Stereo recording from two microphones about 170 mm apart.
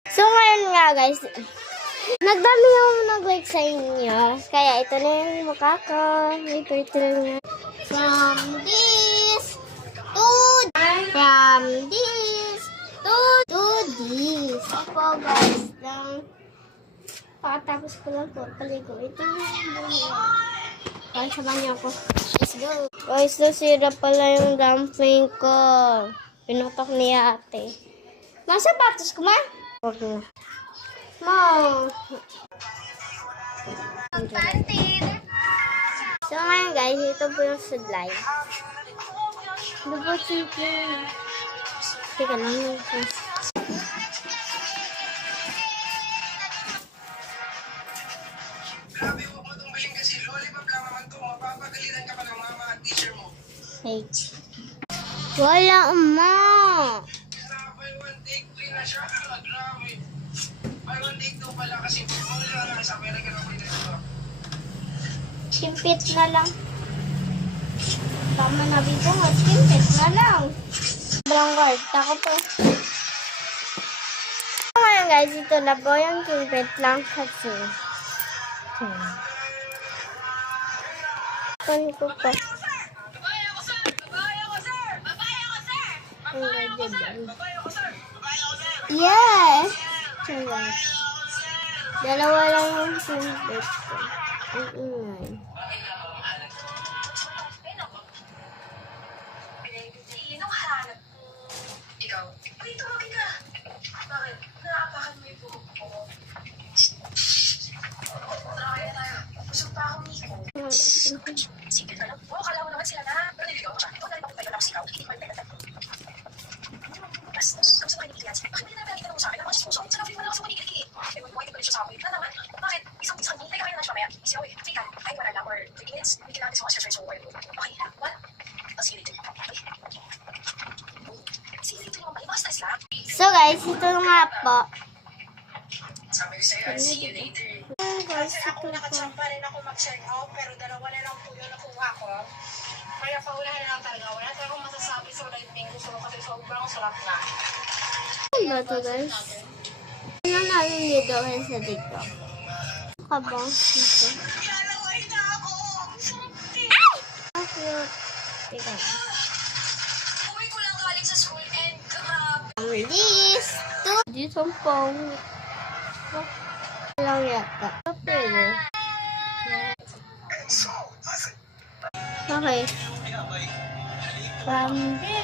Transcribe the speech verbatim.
So ngayon nga guys, nagdami ako nag-like sa inyo. Kaya ito na yung mukha ko. Ito, ito na. From this to From this to, to this. Opo guys, lang. Pakatapos ko lang po paligo. Ito na yung Kaya saban niyo ako. Let's go. Guys, nasira pala yung dumpling ko. Pinutok ni ate. Mga sapatos ko, ma? Okay. Ma. So ngayon guys, ito po yung sudlay. Ito po chicken. Teka lang yung guys. Hey. Wala, ma. Simpit na lang. Tama na bito nga. Simpit na lang. Sobrang guard. Tako po. Ngayon guys, ito na po yung simpit lang kasi. Hmm. Kun ko pa. Yeah. Dalawa lang yung simpit ko. Ang ingay. Ikaw, dito kami ka. Bakit? Naapakan mo yung buhok ko. Tara kaya tayo. Busog pa ako, Miko. Sige ka lang. Oo, kala mo naman sila na. Naliligaw ko siya. Ito na rin ako tayo lang sigaw. Hindi ko yung tayo. Bastos. Gusto ko rin ikilan. Bakit hindi na pinakita mo sa akin? Ako, suso. Sa kapit mo lang sa manikikiki. Ewan ko, ito pa rin siya sa akin. Na naman. Bakit? Isang isang hindi kayo na siya maya. Isi ako eh. Sige ka. Kahit wala lang or thirty minutes. Hindi kailangan sa exercise mo. Okay. One. Tapos sige dito. Sige dito naman ba? Iba ka lang. So guys, ito nga po. Sabi ko sa'yo, see you later. Kasi ako nakachamba rin ako mag-check out. Pero dalawa na lang po yun nakuha ko. Kaya paunahin lang talaga. Wala talaga akong masasabi sa light bingo. So kasi sobrang sarap na. Ano ba ito guys? Ano namin dito kayo sa dito? Kabang dito. Lalaway na ako! Ang cute. Teka. Uwi ko lang galing sa school and grab. This. Dito pong. Lang yata. Pero. Okay. From this.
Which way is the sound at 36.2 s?
10° left (ahead or behind).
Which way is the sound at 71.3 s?
30° right (ahead or behind).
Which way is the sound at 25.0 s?
90° left.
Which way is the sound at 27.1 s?
60° left (ahead or behind).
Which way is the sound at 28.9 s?
20° left (ahead or behind).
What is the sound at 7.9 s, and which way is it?
Child singing, 25° left (ahead or behind).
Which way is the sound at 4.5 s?
Centre (ahead or behind).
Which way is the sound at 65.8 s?
40° right (ahead or behind).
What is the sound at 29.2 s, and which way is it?
A child's voice, 40° left (ahead or behind).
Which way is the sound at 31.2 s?
20° left (ahead or behind).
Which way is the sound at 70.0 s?
45° right (ahead or behind).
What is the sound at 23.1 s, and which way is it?
Speech, 25° left (ahead or behind).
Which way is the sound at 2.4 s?
20° left (ahead or behind).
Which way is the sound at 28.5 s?
45° left (ahead or behind).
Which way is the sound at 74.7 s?
15° left (ahead or behind).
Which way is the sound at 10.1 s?
30° left (ahead or behind).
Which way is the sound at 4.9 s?
20° left (ahead or behind).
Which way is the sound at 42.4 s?
10° right (ahead or behind).